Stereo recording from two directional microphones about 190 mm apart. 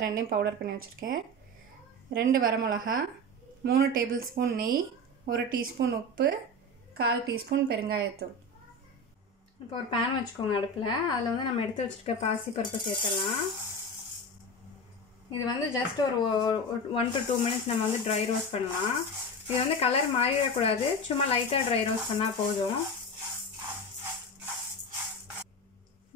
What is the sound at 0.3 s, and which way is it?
A woman's voice, 60° right (ahead or behind).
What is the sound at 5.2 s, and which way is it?
A woman's voice, 55° right (ahead or behind).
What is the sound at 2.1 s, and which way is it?
A woman's voice, 55° right (ahead or behind).